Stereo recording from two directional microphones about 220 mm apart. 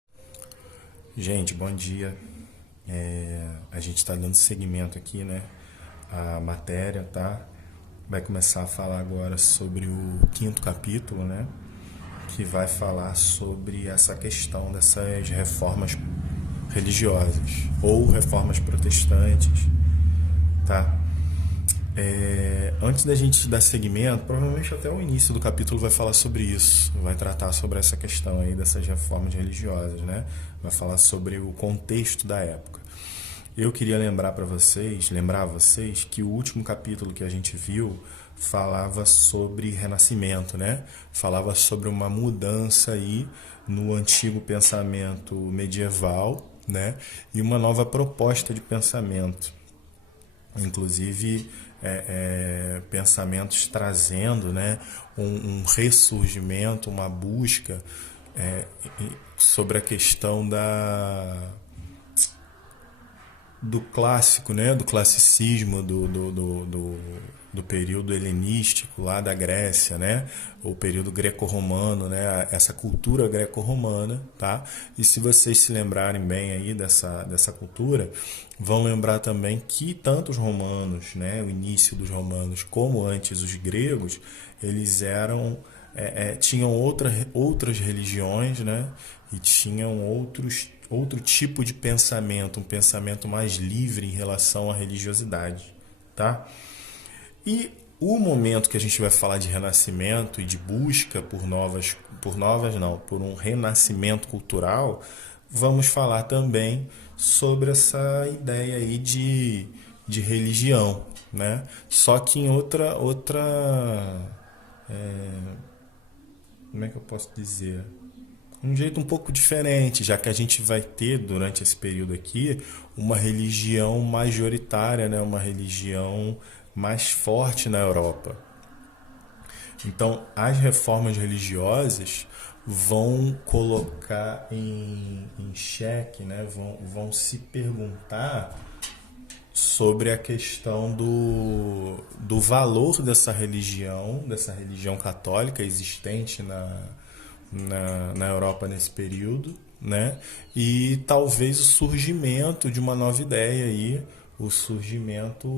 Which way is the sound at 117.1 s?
55° left (ahead or behind).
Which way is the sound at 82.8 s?
50° left (ahead or behind).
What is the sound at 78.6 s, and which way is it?
Speech, 50° left (ahead or behind).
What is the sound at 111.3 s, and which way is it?
Speech, 45° left (ahead or behind).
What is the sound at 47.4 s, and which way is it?
Speech, 50° left (ahead or behind).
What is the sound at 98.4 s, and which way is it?
Speech, 50° left (ahead or behind).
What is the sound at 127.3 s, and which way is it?
Speech, 50° left (ahead or behind).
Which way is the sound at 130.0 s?
55° left (ahead or behind).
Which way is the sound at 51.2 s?
60° left (ahead or behind).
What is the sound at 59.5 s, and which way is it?
Speech, 50° left (ahead or behind).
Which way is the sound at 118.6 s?
50° left (ahead or behind).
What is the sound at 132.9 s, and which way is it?
Speech, 50° left (ahead or behind).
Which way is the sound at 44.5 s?
55° left (ahead or behind).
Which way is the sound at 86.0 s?
55° left (ahead or behind).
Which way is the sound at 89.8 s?
50° left (ahead or behind).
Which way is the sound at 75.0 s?
50° left (ahead or behind).